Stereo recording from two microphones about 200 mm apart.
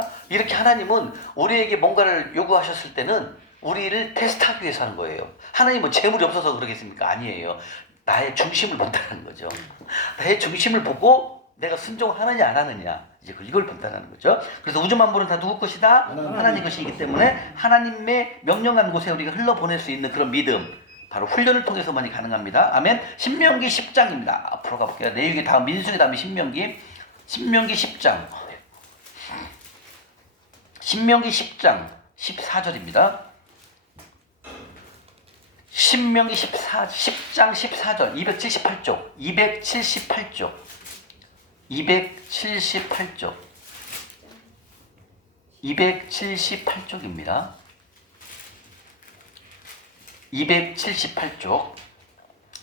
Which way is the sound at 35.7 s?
40° left (ahead or behind).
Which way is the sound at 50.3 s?
40° left (ahead or behind).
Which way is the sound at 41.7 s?
40° left (ahead or behind).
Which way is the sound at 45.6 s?
40° left (ahead or behind).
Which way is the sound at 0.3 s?
40° left (ahead or behind).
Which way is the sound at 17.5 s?
40° left (ahead or behind).